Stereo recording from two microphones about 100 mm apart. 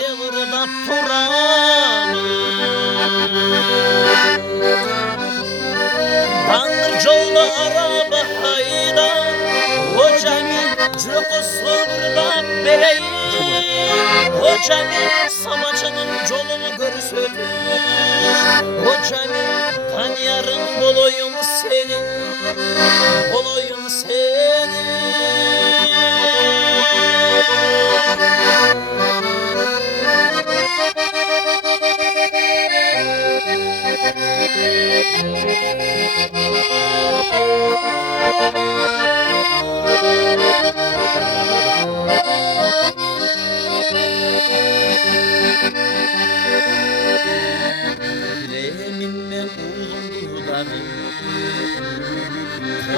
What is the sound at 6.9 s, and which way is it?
Music, centre (ahead or behind).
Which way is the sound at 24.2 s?
30° left (ahead or behind).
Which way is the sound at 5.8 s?
25° left (ahead or behind).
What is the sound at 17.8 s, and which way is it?
Music, 25° left (ahead or behind).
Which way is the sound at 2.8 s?
15° left (ahead or behind).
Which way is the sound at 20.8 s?
15° left (ahead or behind).